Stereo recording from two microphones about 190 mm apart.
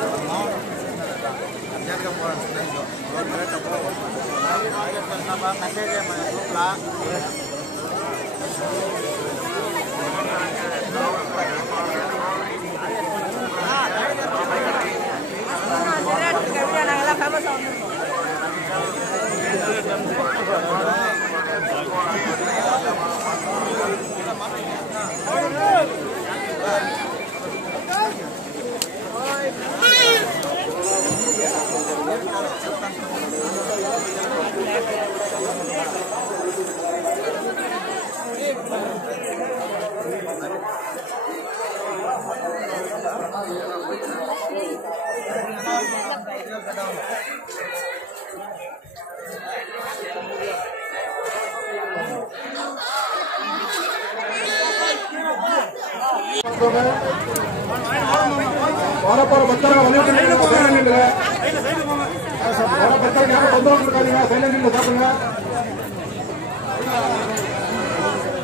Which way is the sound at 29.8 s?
50° right (ahead or behind).